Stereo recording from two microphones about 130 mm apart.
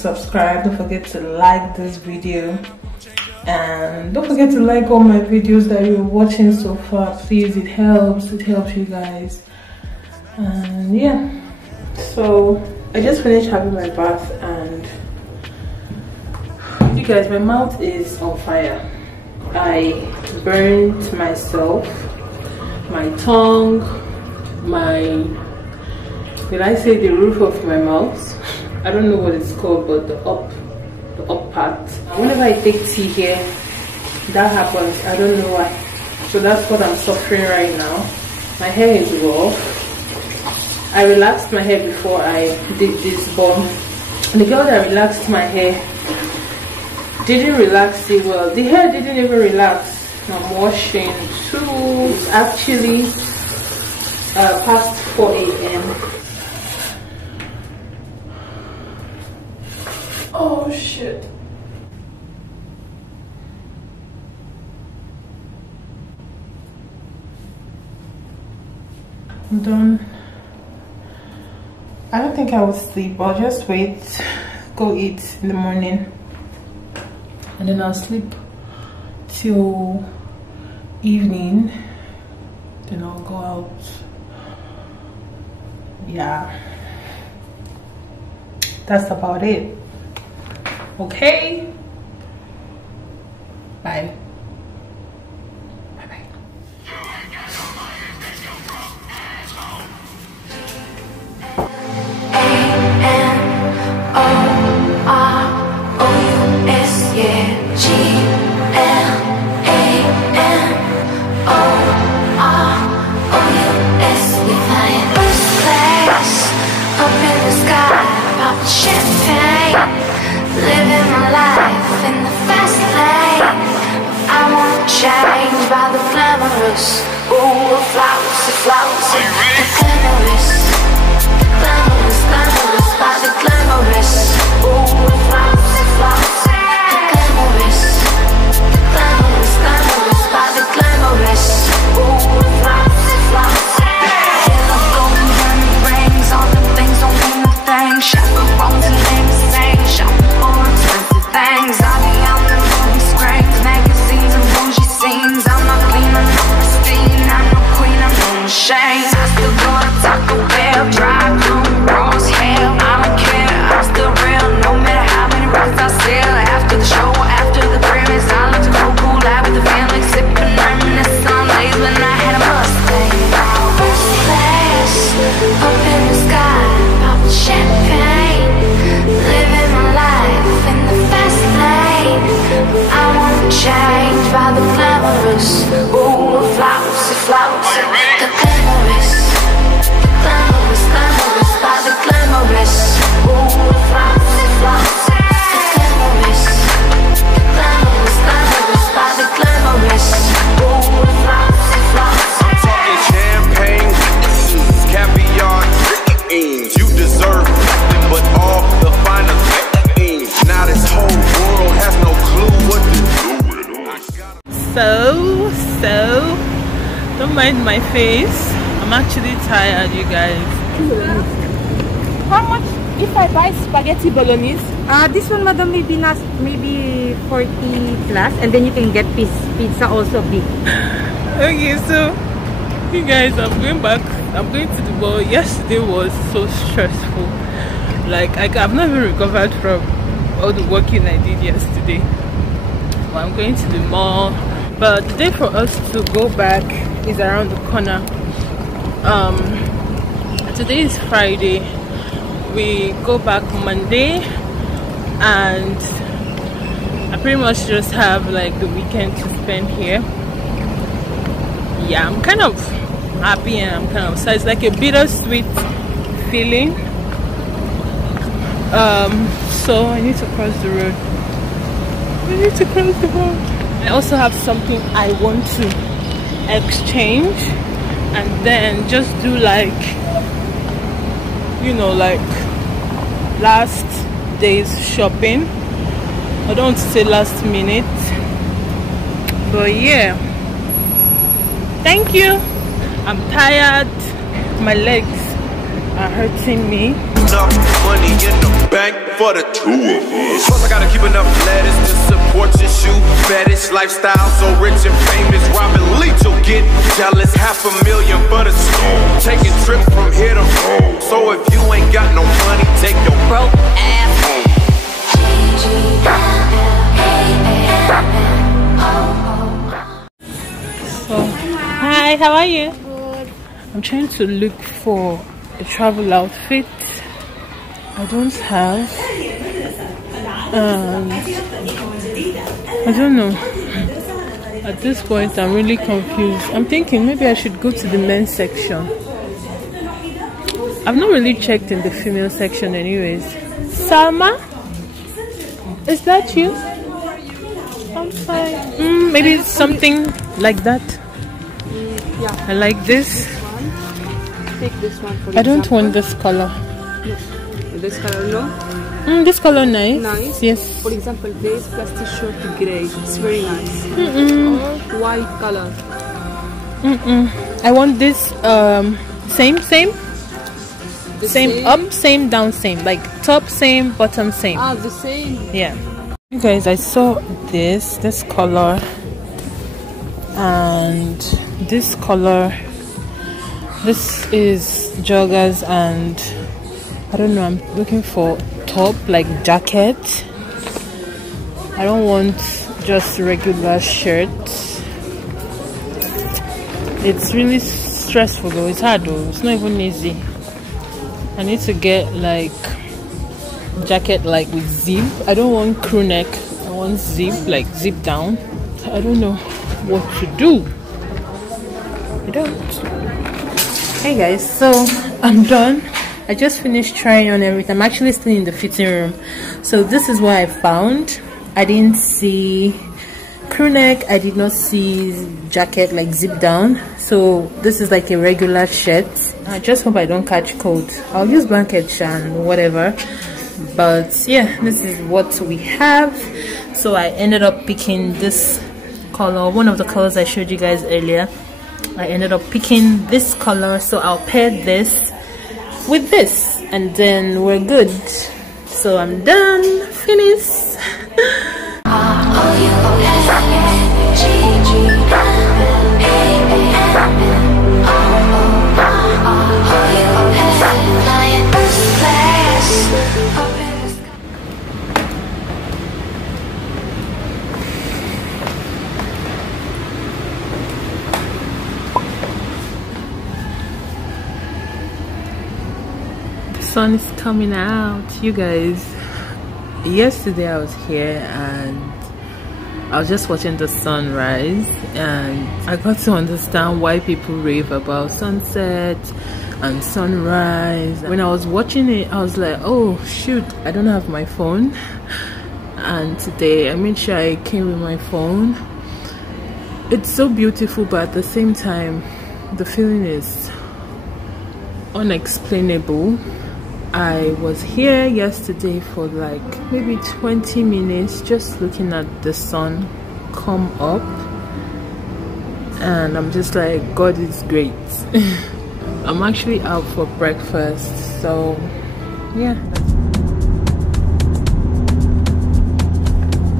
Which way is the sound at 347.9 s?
15° left (ahead or behind).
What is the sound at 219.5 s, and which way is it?
Speech, 5° left (ahead or behind).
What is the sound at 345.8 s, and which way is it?
A woman's voice, 20° left (ahead or behind).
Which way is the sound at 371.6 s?
30° left (ahead or behind).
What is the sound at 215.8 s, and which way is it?
Speech, 5° left (ahead or behind).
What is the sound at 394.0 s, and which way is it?
Speech, 5° left (ahead or behind).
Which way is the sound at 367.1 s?
25° left (ahead or behind).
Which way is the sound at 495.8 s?
15° left (ahead or behind).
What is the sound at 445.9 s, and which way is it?
A woman's voice, 10° left (ahead or behind).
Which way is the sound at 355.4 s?
35° left (ahead or behind).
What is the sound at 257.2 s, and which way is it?
Speech, 5° left (ahead or behind).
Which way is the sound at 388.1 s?
Centre (ahead or behind).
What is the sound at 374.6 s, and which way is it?
Speech, 35° right (ahead or behind).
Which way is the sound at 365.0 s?
45° right (ahead or behind).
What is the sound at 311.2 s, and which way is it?
Music, centre (ahead or behind).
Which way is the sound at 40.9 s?
15° right (ahead or behind).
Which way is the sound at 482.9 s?
20° left (ahead or behind).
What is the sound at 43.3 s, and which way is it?
Speech, 15° right (ahead or behind).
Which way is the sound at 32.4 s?
15° left (ahead or behind).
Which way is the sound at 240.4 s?
10° left (ahead or behind).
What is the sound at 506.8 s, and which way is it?
Speech, 20° left (ahead or behind).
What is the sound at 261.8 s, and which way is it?
Speech, centre (ahead or behind).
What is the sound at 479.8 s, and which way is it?
A woman's voice, 20° left (ahead or behind).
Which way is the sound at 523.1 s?
Centre (ahead or behind).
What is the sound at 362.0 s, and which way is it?
A woman's voice, centre (ahead or behind).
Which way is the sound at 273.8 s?
5° left (ahead or behind).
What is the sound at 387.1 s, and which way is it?
Speech, 20° left (ahead or behind).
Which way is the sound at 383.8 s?
Centre (ahead or behind).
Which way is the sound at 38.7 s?
15° left (ahead or behind).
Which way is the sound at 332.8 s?
10° left (ahead or behind).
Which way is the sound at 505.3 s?
25° left (ahead or behind).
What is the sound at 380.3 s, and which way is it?
A woman's voice, 20° left (ahead or behind).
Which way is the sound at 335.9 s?
10° right (ahead or behind).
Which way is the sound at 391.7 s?
10° left (ahead or behind).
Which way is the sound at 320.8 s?
Centre (ahead or behind).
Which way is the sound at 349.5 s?
Centre (ahead or behind).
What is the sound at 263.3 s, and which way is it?
Speech, 5° left (ahead or behind).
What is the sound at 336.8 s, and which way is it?
A woman's voice, 25° left (ahead or behind).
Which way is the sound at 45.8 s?
15° right (ahead or behind).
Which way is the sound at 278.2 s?
5° left (ahead or behind).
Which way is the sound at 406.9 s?
Centre (ahead or behind).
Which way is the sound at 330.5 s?
15° left (ahead or behind).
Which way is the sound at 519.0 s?
Centre (ahead or behind).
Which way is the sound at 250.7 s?
5° left (ahead or behind).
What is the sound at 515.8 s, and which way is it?
Speech, 20° left (ahead or behind).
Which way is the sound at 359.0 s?
40° left (ahead or behind).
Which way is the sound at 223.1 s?
45° left (ahead or behind).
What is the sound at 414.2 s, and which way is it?
A woman's voice, 5° left (ahead or behind).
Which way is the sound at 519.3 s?
15° left (ahead or behind).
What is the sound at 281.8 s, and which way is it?
Speech, centre (ahead or behind).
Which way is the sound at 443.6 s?
20° left (ahead or behind).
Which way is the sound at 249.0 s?
5° left (ahead or behind).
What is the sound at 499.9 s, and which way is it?
A woman's voice, 20° left (ahead or behind).